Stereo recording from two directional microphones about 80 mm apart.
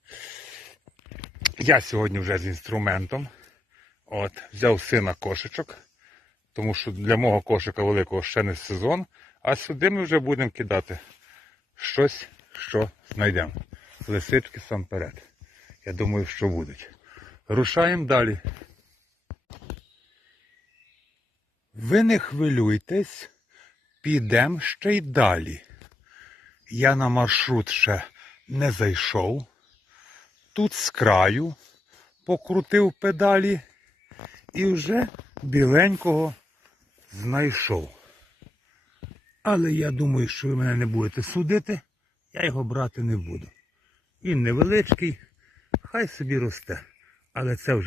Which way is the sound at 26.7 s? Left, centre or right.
Centre.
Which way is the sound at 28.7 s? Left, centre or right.
Centre.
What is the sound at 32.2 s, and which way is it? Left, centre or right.
Speech, centre.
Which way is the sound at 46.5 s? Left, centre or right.
Right.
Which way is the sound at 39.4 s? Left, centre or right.
Centre.